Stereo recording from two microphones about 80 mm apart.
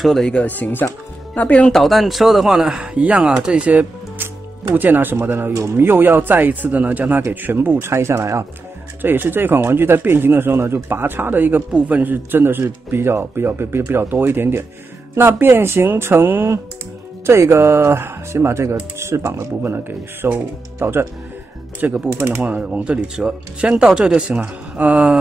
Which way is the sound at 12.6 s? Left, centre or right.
Right.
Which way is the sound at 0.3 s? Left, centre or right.
Centre.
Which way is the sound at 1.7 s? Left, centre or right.
Centre.